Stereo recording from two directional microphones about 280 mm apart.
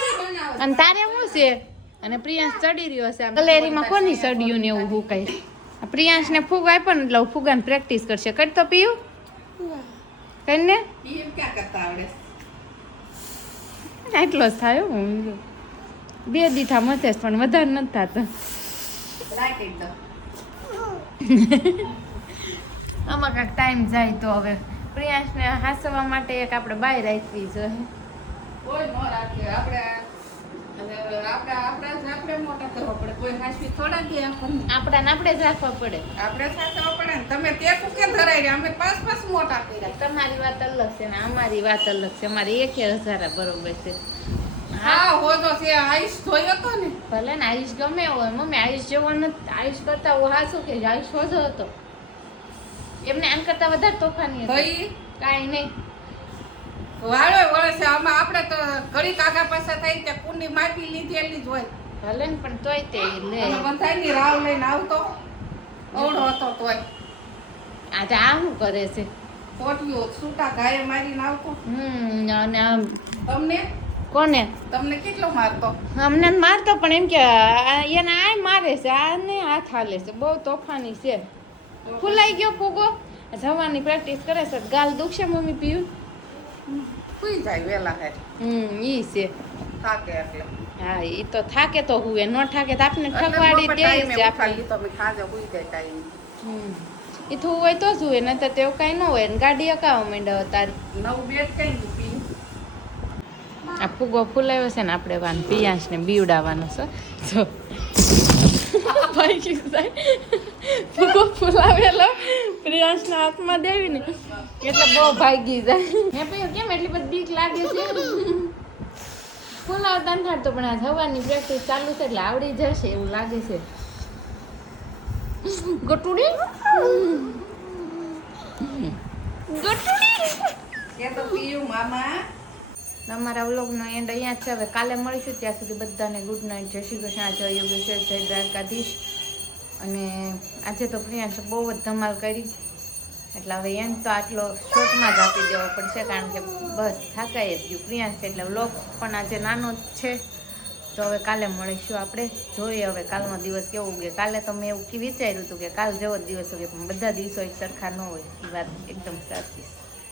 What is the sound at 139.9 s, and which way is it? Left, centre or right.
Speech, centre.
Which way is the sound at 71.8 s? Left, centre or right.
Centre.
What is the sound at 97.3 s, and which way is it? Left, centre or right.
A woman's voice, centre.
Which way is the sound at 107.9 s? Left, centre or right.
Centre.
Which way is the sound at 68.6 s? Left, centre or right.
Centre.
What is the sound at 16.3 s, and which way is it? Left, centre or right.
A woman's voice, centre.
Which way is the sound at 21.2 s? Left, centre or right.
Centre.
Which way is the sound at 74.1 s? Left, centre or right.
Centre.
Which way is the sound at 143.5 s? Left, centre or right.
Centre.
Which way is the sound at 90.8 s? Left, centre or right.
Centre.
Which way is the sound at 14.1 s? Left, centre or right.
Centre.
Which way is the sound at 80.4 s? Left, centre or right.
Centre.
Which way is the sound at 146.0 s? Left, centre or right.
Centre.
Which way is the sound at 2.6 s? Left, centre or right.
Centre.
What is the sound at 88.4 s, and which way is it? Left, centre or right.
A woman's voice, centre.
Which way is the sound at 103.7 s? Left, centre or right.
Centre.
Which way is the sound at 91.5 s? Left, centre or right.
Centre.